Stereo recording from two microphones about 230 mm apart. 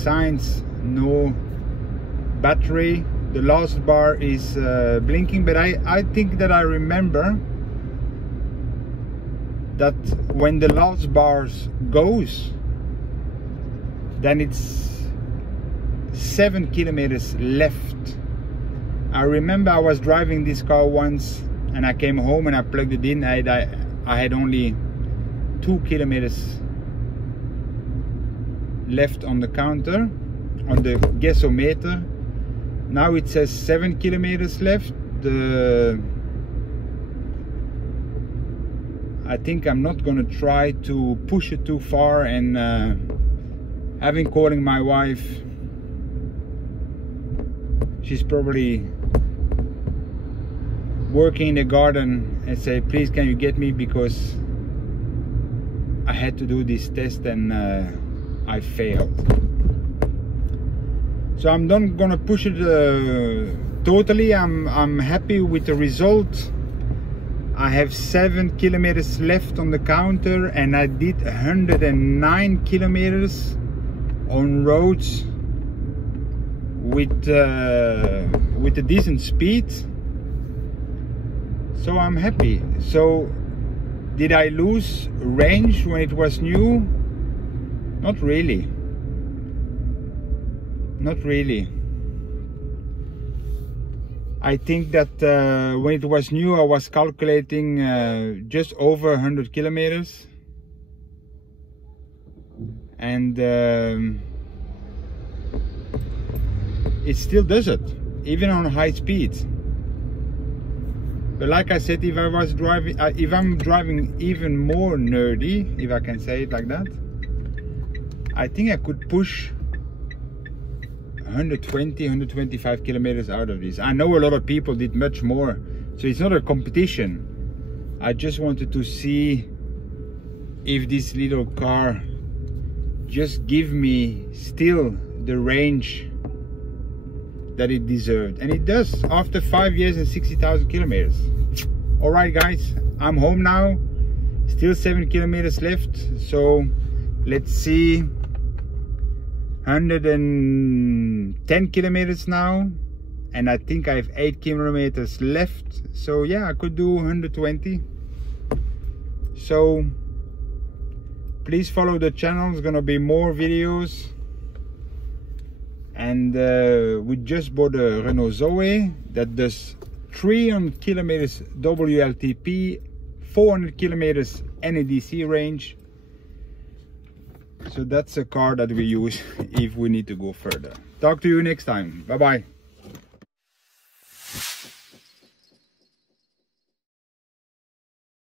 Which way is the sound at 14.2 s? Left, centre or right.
Left.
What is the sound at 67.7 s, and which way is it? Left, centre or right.
A man's voice, left.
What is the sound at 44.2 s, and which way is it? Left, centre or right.
Speech, left.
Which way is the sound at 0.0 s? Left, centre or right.
Left.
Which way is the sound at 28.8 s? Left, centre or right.
Left.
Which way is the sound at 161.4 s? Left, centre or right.
Left.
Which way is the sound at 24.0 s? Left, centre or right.
Left.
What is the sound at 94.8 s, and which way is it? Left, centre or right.
Speech, left.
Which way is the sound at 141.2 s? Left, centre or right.
Left.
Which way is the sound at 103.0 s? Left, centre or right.
Left.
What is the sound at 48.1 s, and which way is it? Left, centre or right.
A man's voice, left.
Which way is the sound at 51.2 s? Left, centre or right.
Left.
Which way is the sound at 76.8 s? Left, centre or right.
Left.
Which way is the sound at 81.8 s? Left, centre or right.
Left.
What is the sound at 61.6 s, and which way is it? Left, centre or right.
A man's voice, left.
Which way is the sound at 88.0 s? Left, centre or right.
Left.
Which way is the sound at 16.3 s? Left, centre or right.
Left.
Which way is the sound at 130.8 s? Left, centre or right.
Left.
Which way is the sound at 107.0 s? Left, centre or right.
Left.